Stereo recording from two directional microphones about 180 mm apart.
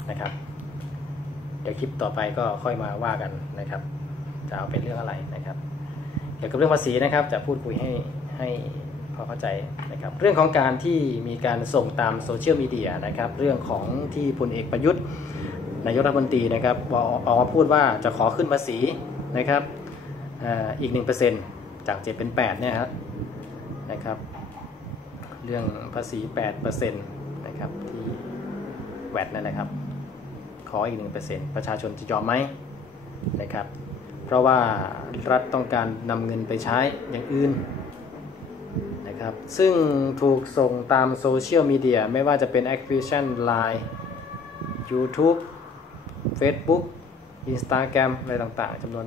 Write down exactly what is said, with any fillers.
นะครับเดี๋ยวคลิปต่อไปก็ค่อยมาว่ากันนะครับจะเอาเป็นเรื่องอะไรนะครับเกี่ยวกับเรื่องภาษีนะครับจะพูดคุยให้ให้พอเข้าใจนะครับเรื่องของการที่มีการส่งตามโซเชียลมีเดียนะครับเรื่องของที่พลเอกประยุทธ์นายกรัฐมนตรีนะครับออกมาพูดว่าจะขอขึ้นภาษีนะครับอีก หนึ่งเปอร์เซ็นต์ จากเจ็ดเป็นแปดเนี่ยครับนะครับเรื่องภาษี แปดเปอร์เซ็นต์ นะครับที่แวตนั่นแหละครับขออีก หนึ่งเปอร์เซ็นต์ ประชาชนจะยอมไหมนะครับเพราะว่ารัฐต้องการนำเงินไปใช้อย่างอื่นนะครับซึ่งถูกส่งตามโซเชียลมีเดียไม่ว่าจะเป็นแอปพลิเคชัน ไลน์ ยูทูบ เฟซบุ๊ก อินสตาแกรมอะไรต่างๆจำนวน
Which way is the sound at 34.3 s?
15° left (ahead or behind).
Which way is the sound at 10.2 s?
10° left (ahead or behind).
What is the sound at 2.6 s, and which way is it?
Speech, 10° left (ahead or behind).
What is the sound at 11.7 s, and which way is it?
Speech, 10° left (ahead or behind).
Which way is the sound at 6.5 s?
10° left (ahead or behind).